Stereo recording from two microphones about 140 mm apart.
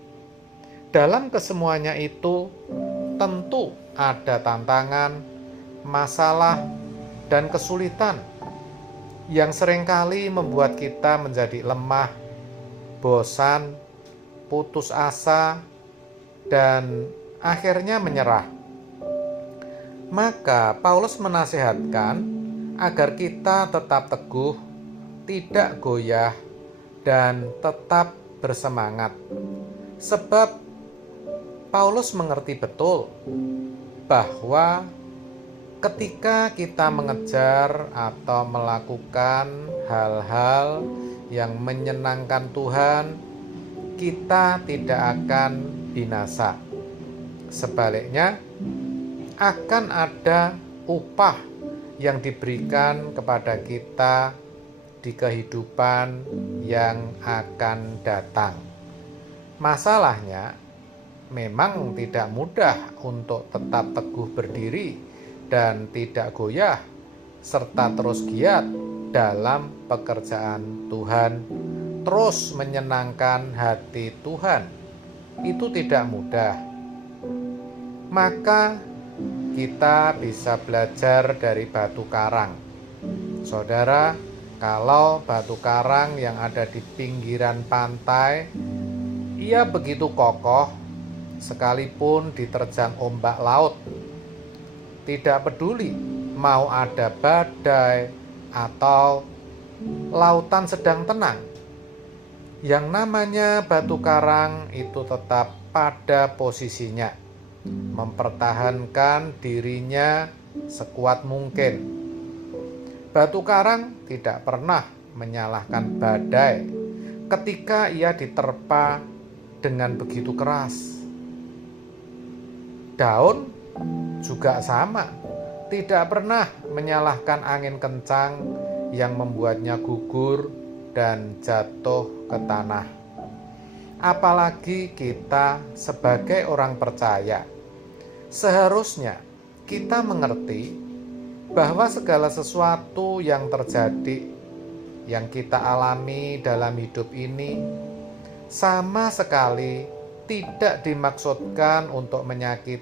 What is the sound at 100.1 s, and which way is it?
Speech, 35° right (ahead or behind).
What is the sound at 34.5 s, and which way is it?
Speech, 30° right (ahead or behind).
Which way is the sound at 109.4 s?
90° right.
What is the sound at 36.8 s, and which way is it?
Speech, 30° right (ahead or behind).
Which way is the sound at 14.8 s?
30° right (ahead or behind).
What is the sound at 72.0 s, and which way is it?
A man's voice, 25° right (ahead or behind).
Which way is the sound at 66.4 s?
25° right (ahead or behind).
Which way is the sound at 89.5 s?
30° right (ahead or behind).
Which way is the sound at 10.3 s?
25° right (ahead or behind).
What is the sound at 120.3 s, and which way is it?
A woman's voice, 35° right (ahead or behind).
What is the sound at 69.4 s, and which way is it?
A man's voice, 30° right (ahead or behind).